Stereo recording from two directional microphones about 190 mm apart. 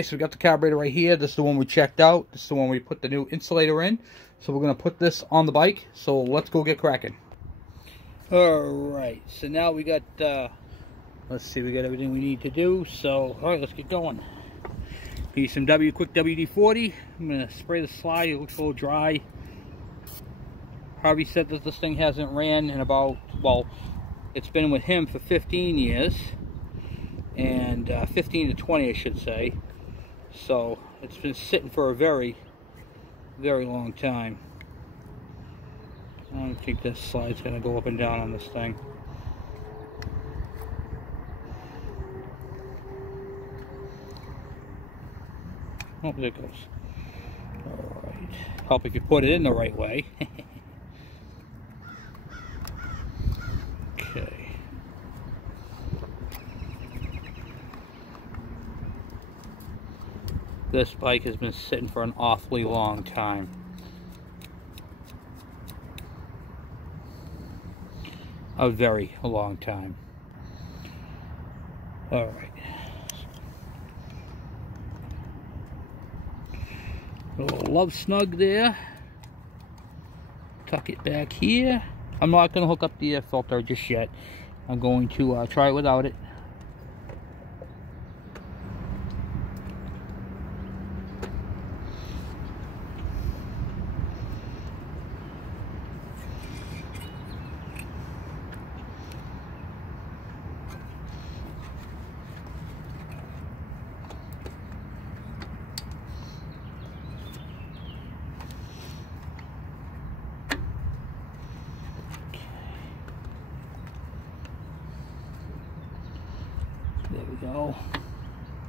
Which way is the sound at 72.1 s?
35° left (ahead or behind).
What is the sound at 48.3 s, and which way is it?
Speech, 40° left (ahead or behind).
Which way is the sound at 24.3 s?
35° left (ahead or behind).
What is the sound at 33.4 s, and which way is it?
Speech, 35° left (ahead or behind).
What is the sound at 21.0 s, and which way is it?
Speech, 50° left (ahead or behind).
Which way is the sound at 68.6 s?
35° left (ahead or behind).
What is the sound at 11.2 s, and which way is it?
Speech, 20° left (ahead or behind).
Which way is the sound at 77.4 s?
35° left (ahead or behind).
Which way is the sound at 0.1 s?
10° left (ahead or behind).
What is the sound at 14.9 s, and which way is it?
Speech, 45° left (ahead or behind).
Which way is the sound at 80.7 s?
45° left (ahead or behind).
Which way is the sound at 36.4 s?
40° left (ahead or behind).